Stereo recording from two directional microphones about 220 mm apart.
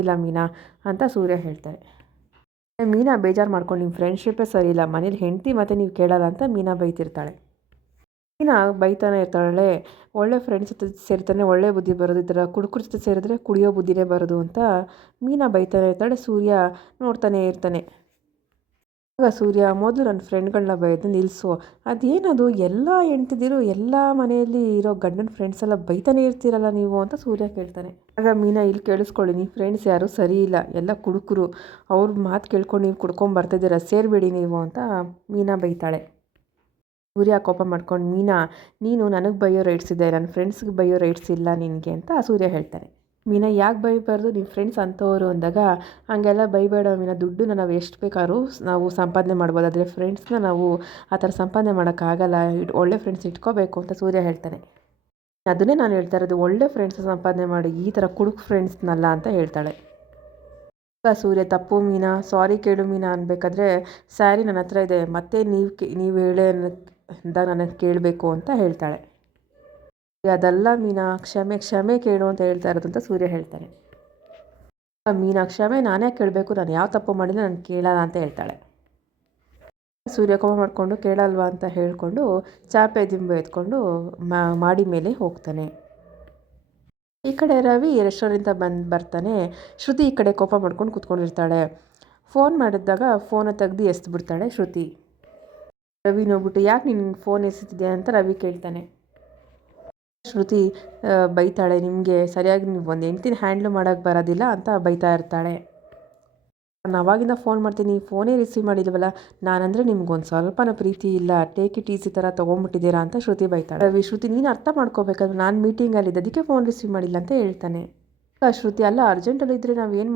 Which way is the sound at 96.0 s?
20° right (ahead or behind).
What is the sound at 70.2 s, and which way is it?
A woman's voice, 20° right (ahead or behind).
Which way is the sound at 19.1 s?
20° right (ahead or behind).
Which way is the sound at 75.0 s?
20° right (ahead or behind).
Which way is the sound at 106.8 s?
25° right (ahead or behind).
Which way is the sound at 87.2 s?
25° right (ahead or behind).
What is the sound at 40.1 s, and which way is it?
Speech, 25° right (ahead or behind).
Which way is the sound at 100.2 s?
20° right (ahead or behind).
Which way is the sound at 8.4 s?
25° right (ahead or behind).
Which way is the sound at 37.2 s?
25° right (ahead or behind).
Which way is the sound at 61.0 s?
20° right (ahead or behind).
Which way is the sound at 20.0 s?
20° right (ahead or behind).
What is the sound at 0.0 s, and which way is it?
A woman's voice, 25° right (ahead or behind).